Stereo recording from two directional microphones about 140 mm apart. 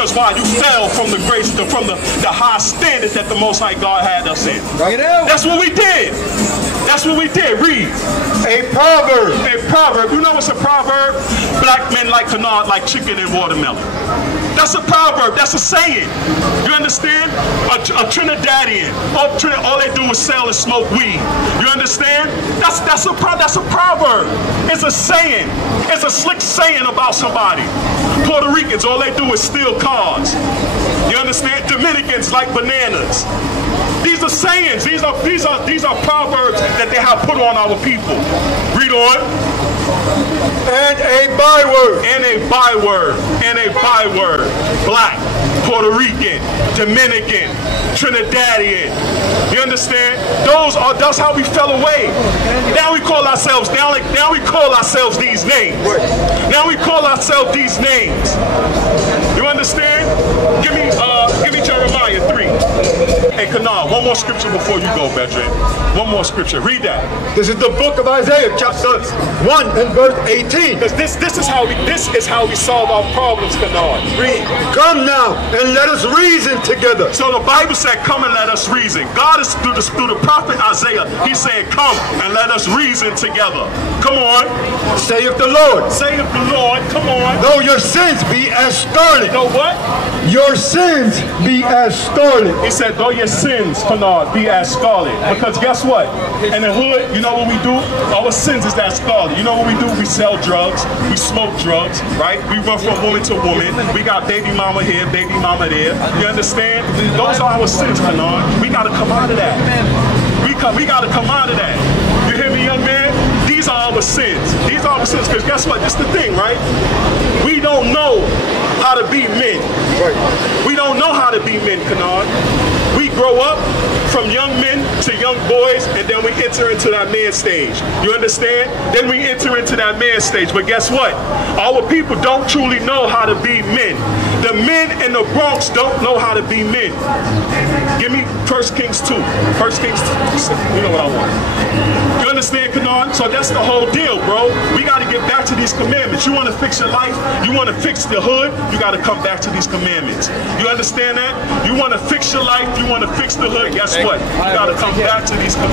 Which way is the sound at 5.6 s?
45° left (ahead or behind).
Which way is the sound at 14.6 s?
40° left (ahead or behind).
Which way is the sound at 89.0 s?
30° left (ahead or behind).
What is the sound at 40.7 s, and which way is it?
A man's voice, 30° left (ahead or behind).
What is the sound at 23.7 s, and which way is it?
A man's voice, 35° left (ahead or behind).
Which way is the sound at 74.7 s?
20° left (ahead or behind).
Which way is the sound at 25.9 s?
20° left (ahead or behind).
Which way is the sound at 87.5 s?
20° left (ahead or behind).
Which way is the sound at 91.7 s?
40° left (ahead or behind).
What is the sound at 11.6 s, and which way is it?
A man's voice, 25° left (ahead or behind).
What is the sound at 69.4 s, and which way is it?
A man's voice, 25° left (ahead or behind).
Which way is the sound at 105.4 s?
25° left (ahead or behind).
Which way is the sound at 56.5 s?
30° left (ahead or behind).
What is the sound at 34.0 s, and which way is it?
Speech, 20° left (ahead or behind).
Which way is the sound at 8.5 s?
35° left (ahead or behind).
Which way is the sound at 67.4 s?
25° left (ahead or behind).